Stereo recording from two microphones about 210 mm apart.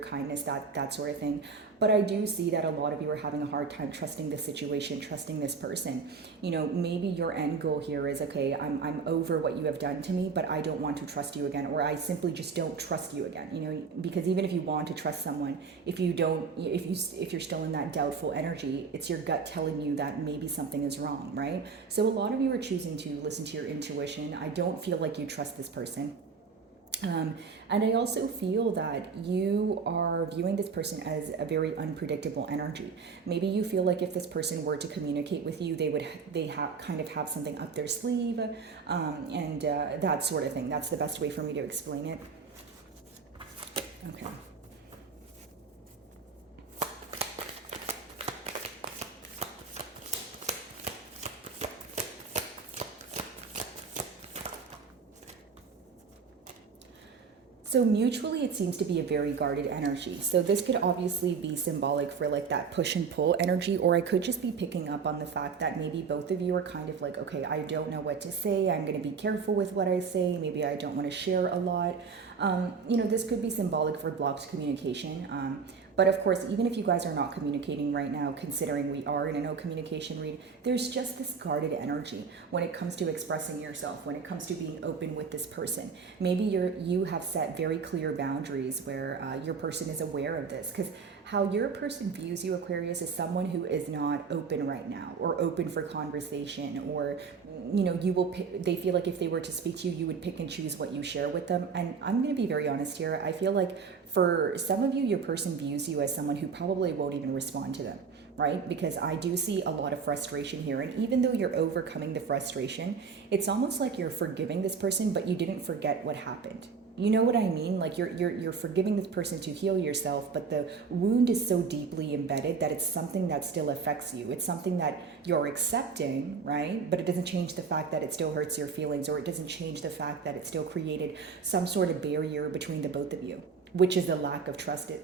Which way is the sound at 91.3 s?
55° right (ahead or behind).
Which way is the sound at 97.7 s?
55° right (ahead or behind).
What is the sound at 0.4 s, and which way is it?
A woman's voice, 55° right (ahead or behind).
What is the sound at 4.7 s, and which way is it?
A woman's voice, 55° right (ahead or behind).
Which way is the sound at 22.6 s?
55° right (ahead or behind).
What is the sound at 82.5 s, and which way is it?
Speech, 55° right (ahead or behind).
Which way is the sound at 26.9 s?
55° right (ahead or behind).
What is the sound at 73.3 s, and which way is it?
A woman's voice, 55° right (ahead or behind).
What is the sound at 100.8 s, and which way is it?
A woman's voice, 55° right (ahead or behind).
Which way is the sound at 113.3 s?
55° right (ahead or behind).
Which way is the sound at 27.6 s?
55° right (ahead or behind).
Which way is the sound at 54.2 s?
30° right (ahead or behind).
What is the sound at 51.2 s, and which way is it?
Shuffling cards, 30° right (ahead or behind).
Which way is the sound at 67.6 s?
55° right (ahead or behind).